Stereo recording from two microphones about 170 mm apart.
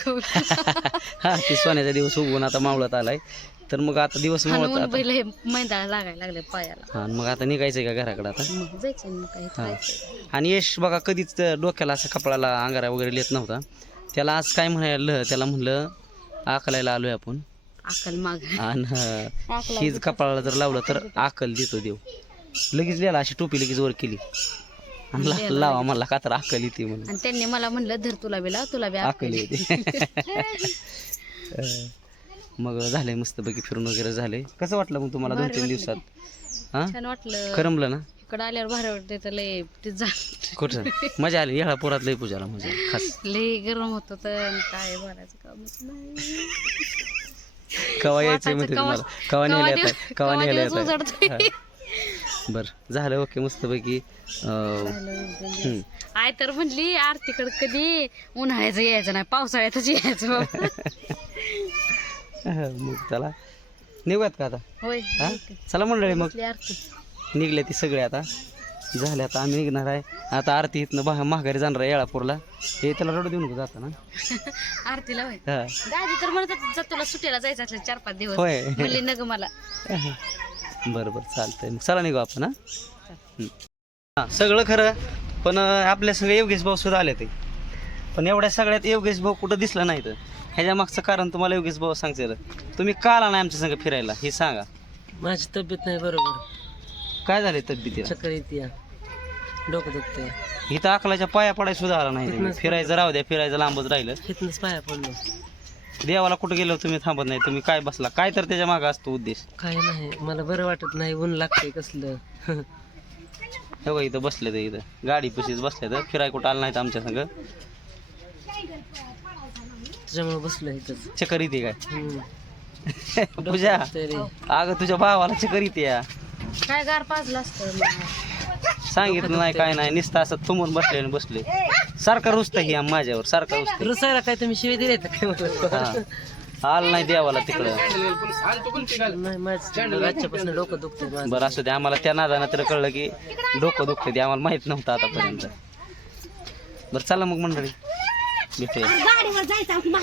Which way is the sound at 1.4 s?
15° left (ahead or behind).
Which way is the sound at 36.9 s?
25° left (ahead or behind).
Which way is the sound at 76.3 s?
30° left (ahead or behind).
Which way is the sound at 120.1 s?
25° left (ahead or behind).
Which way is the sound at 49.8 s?
25° left (ahead or behind).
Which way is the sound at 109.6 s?
35° left (ahead or behind).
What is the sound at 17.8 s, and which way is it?
Speech, 20° left (ahead or behind).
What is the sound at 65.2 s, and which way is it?
Speech, 5° right (ahead or behind).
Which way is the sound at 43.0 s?
25° left (ahead or behind).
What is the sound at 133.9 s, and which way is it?
Speech, 30° left (ahead or behind).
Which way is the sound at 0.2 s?
Centre (ahead or behind).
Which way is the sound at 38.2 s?
20° left (ahead or behind).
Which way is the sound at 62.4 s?
5° right (ahead or behind).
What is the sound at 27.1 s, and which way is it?
Speech, 25° left (ahead or behind).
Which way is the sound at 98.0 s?
25° left (ahead or behind).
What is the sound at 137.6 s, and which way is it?
Speech, 25° right (ahead or behind).